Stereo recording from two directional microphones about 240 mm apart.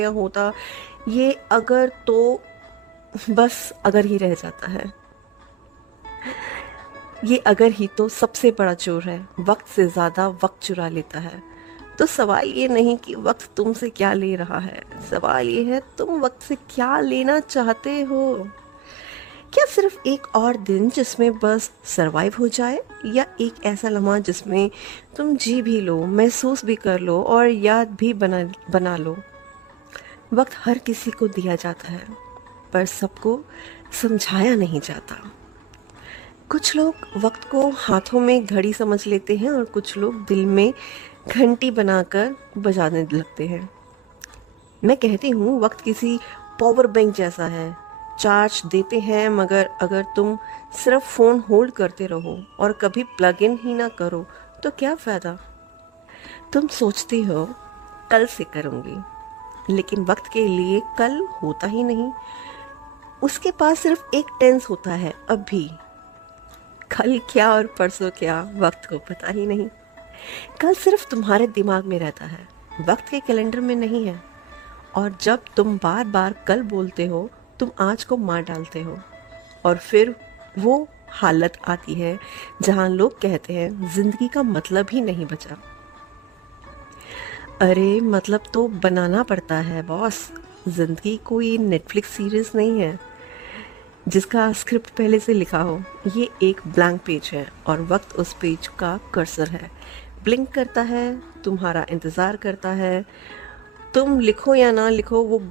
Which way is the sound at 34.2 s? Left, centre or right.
Right.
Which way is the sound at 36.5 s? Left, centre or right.
Right.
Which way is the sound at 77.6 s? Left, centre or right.
Right.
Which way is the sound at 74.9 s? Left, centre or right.
Right.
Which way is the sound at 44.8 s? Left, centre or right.
Right.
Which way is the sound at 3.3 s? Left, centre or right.
Right.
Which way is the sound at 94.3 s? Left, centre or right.
Right.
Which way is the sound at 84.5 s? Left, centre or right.
Right.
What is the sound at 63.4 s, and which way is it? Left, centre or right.
Speech, right.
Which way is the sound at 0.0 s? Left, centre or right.
Right.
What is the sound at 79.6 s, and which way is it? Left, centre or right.
Speech, right.